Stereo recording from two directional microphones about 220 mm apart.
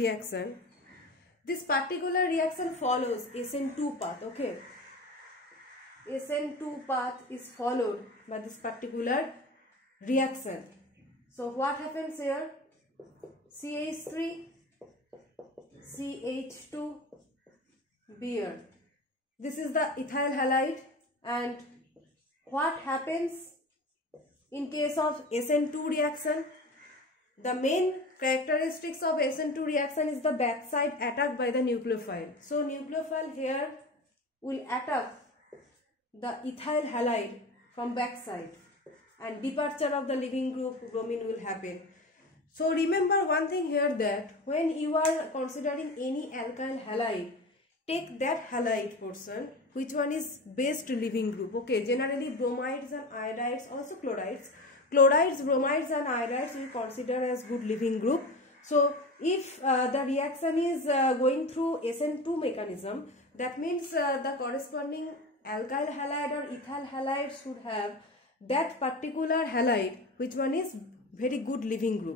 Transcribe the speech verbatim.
reaction. This particular reaction follows S N two path. Okay, S N two path is followed by this particular reaction. So what happens here? C H three, C H two, beer. This is the ethyl halide. And what happens in case of S N two reaction? The main characteristics of S N two reaction is the backside attack by the nucleophile. So nucleophile here will attack the ethyl halide from backside and departure of the leaving group bromine will happen. So remember one thing here, that when you are considering any alkyl halide, take that halide portion which one is best leaving group. Okay, generally bromides and iodides, also chlorides. Chlorides, bromides and iodides we consider as good leaving group. So if uh, the reaction is uh, going through S N two mechanism, that means uh, the corresponding alkyl halide or ethyl halide should have that particular halide which one is very good leaving group.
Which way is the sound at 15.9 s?
10° left (ahead or behind).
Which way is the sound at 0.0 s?
50° left (ahead or behind).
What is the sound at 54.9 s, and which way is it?
A woman's voice, 40° left (ahead or behind).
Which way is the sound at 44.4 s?
30° left (ahead or behind).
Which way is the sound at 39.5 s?
25° left (ahead or behind).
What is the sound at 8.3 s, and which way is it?
A woman's voice, 40° left (ahead or behind).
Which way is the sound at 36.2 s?
25° left (ahead or behind).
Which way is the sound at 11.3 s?
10° left (ahead or behind).